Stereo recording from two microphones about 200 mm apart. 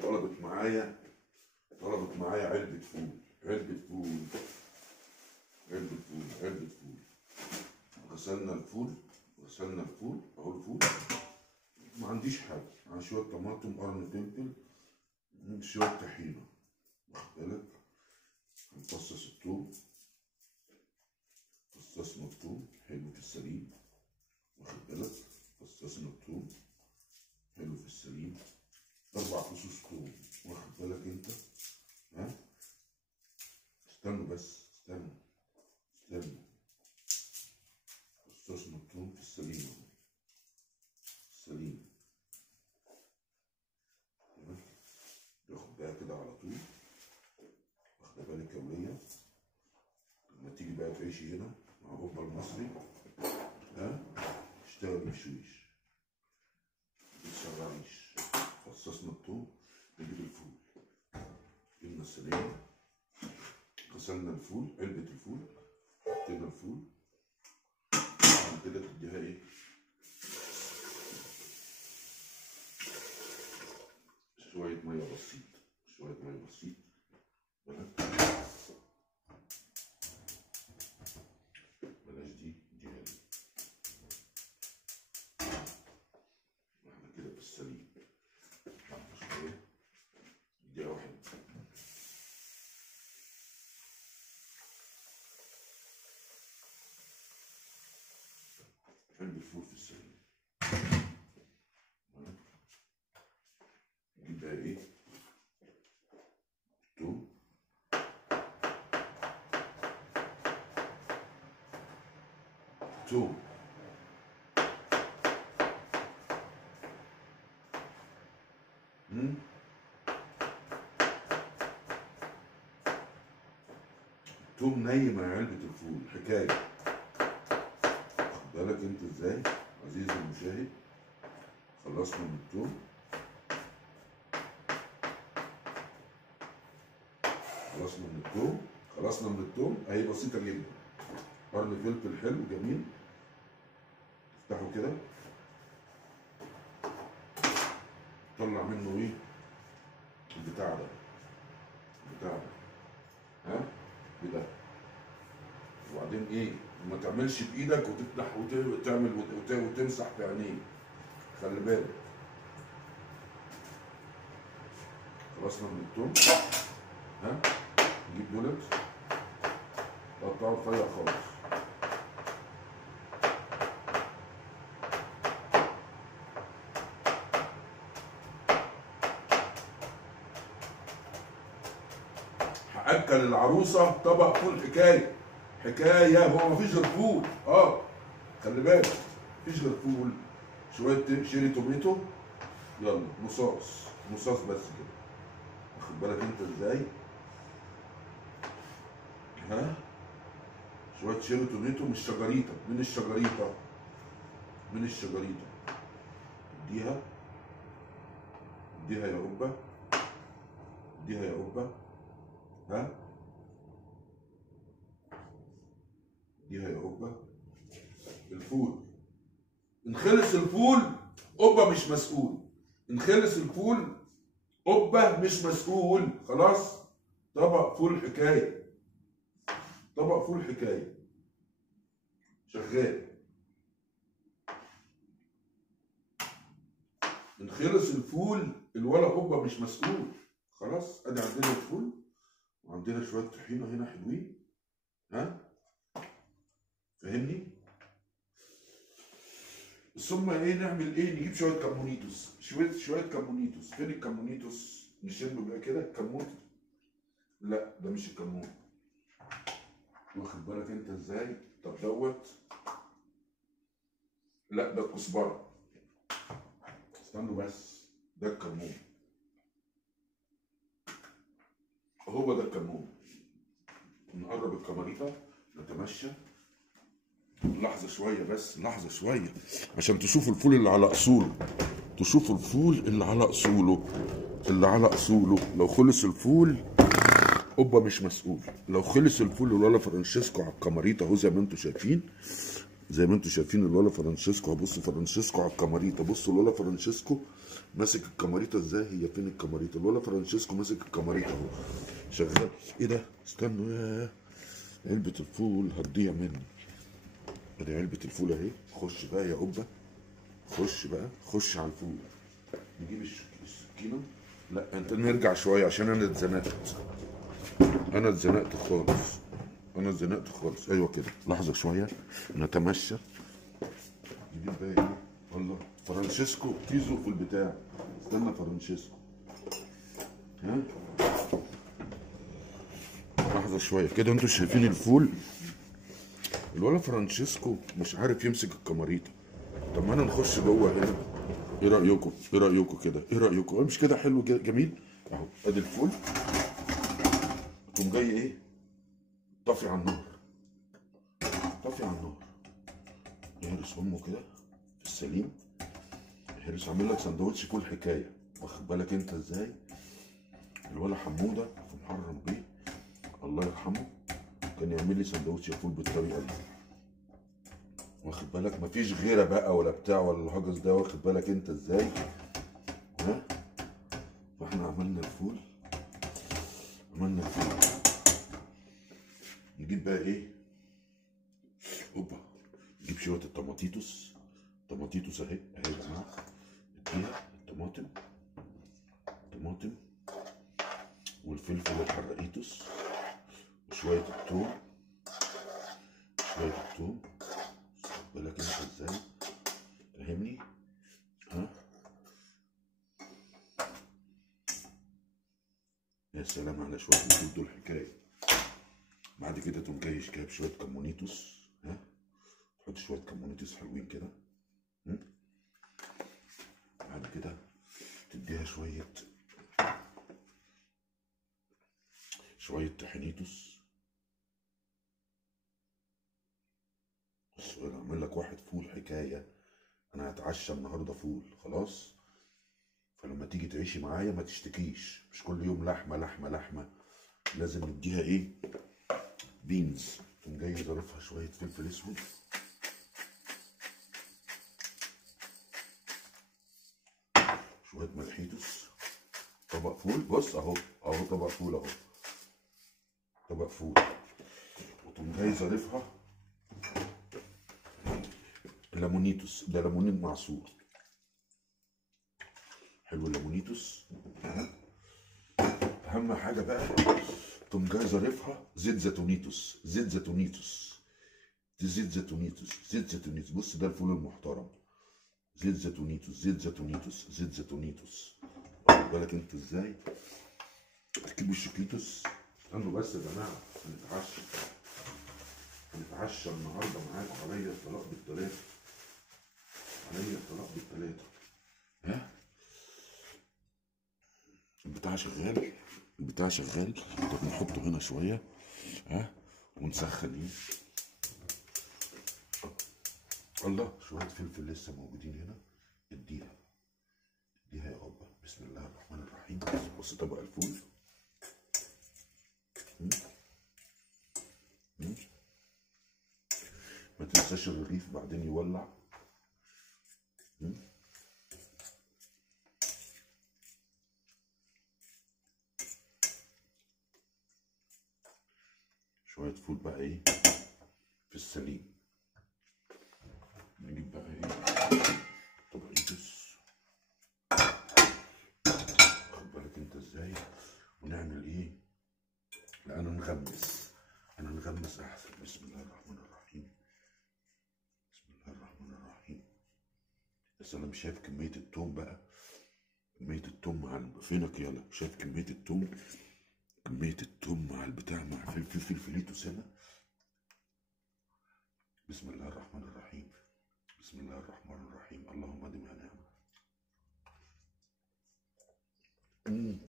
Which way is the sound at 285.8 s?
10° left (ahead or behind).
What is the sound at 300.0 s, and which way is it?
Speech, 20° left (ahead or behind).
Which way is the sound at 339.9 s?
5° left (ahead or behind).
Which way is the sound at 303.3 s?
5° left (ahead or behind).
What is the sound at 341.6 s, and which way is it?
Speech, 30° left (ahead or behind).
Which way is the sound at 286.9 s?
5° left (ahead or behind).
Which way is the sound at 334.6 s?
Centre (ahead or behind).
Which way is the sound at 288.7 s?
10° left (ahead or behind).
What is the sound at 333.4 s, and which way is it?
Speech, 10° right (ahead or behind).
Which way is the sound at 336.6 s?
10° left (ahead or behind).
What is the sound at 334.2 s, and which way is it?
Speech, 15° left (ahead or behind).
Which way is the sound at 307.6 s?
5° left (ahead or behind).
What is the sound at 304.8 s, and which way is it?
Speech, 20° left (ahead or behind).